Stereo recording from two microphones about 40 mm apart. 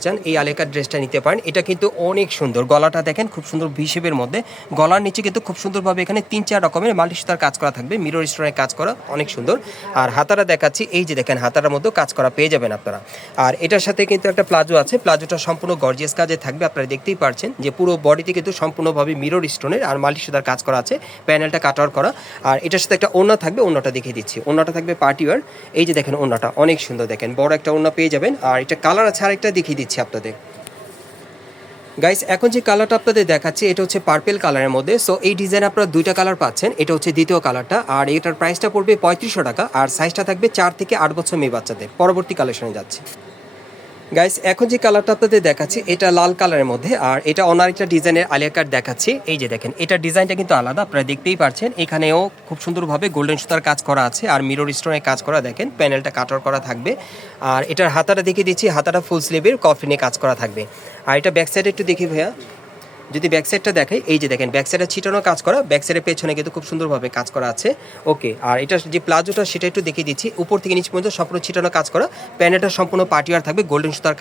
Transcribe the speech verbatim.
চান এই আলেকার ড্রেসটা নিতে পারেন। এটা কিন্তু অনেক সুন্দর, গলাটা দেখেন খুব সুন্দর ভিশেপের মধ্যে, গলার নিচে কিন্তু খুব সুন্দরভাবে এখানে তিন চার রকমের মাল্টি সুতার কাজ করা থাকবে, মিরর স্টোনের কাজ করা, অনেক সুন্দর। আর হাতারা দেখাচ্ছি, এই যে দেখেন হাতারার মধ্যে কাজ করা পেয়ে যাবেন আপনারা। আর এটার সাথে কিন্তু একটা প্লাজো আছে, প্লাজোটা সম্পূর্ণ গর্জিয়াস কাজে থাকবে, আপনারা দেখতেই পারছেন যে পুরো বডিতে কিন্তু সম্পূর্ণভাবে মিরর স্টোনের আর মাল্টি সুতার কাজ করা আছে, প্যানেলটা কাট আউট করা। আর এটার সাথে একটা ওড়না থাকবে, ওড়নাটা দেখিয়ে দিচ্ছি, ওড়নাটা থাকবে পার্টি ওয়্যার। এই যে দেখেন ওড়নাটা অনেক সুন্দর, দেখেন বড় একটা ওড়না পেয়ে যাবেন। আর এটা কালার আছে, আরেকটা দেখিয়ে দিচ্ছি আপনাদের গাইস। এখন যে কালারটা আপনাদের দেখাচ্ছি এটা হচ্ছে পার্পেল কালারের মধ্যে। সো এই ডিজাইন আপনারা দুইটা কালার পাচ্ছেন, এটা হচ্ছে দ্বিতীয় কালারটা। আর এটার প্রাইসটা পড়বে পঁয়ত্রিশশো টাকা, আর সাইজটা থাকবে চার থেকে আট বছর মেয়ে বাচ্চাদের। পরবর্তী কালেকশনে যাচ্ছে গাইস। এখন যে কালারটা আপনাদের দেখাচ্ছি এটা লাল কালারের মধ্যে, আর এটা অন্য একটা ডিজাইনের আলিয়া কাট দেখাচ্ছি। এই যে দেখেন এটার ডিজাইনটা কিন্তু আলাদা, আপনারা দেখতেই পারছেন। এখানেও খুব সুন্দরভাবে গোল্ডেন সুতার কাজ করা আছে আর মিরর স্টোনের কাজ করা, দেখেন প্যানেলটা কাট আউট করা থাকবে। আর এটার হাতাটা দেখিয়ে দিচ্ছি, হাতাটা ফুল স্লিভের কফিনে কাজ করা থাকবে। আর এটা ব্যাক সাইডে একটু দেখি ভাইয়া, যদি ব্যাক সাইডটা দেখাই, এই যে দেখেন ব্যাক সাইডে ছিটানো কাজ করা, ব্যাক সাইডের পেছনে কিন্তু খুব সুন্দরভাবে কাজ করা আছে। ওকে, আর এটা যে প্লাজোটা সেটা একটু দেখিয়ে দিচ্ছি, উপর থেকে নিচ পর্যন্ত সম্পূর্ণ ছিটানো কাজ করা, প্যানেলটা সম্পূর্ণ পার্টি ওয়্যার থাকবে, গোল্ডেন সুতার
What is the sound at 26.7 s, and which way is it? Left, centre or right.
Speech, centre.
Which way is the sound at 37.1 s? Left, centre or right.
Centre.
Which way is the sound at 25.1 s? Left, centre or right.
Left.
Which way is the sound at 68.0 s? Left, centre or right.
Left.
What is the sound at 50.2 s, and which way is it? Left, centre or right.
Speech, centre.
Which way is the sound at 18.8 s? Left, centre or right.
Centre.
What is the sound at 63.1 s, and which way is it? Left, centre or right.
Speech, centre.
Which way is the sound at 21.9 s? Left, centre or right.
Centre.